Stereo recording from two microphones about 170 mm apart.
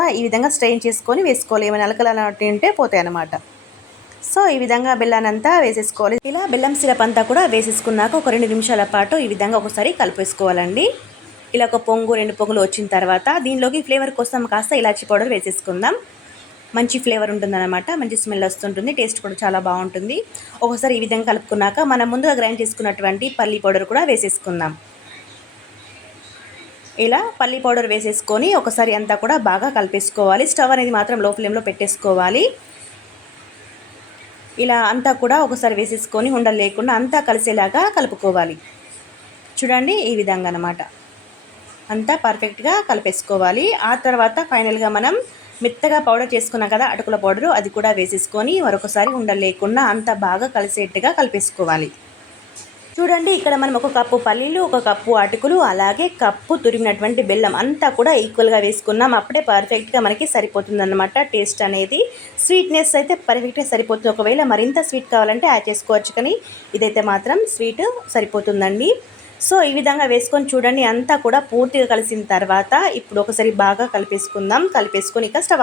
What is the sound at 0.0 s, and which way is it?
A woman's voice, 15° left (ahead or behind).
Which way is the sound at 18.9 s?
15° left (ahead or behind).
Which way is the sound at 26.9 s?
20° left (ahead or behind).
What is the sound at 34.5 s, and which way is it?
Speech, 20° left (ahead or behind).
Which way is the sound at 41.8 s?
20° left (ahead or behind).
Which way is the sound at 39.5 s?
20° left (ahead or behind).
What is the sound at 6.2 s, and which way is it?
Speech, 20° left (ahead or behind).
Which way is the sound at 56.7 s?
15° left (ahead or behind).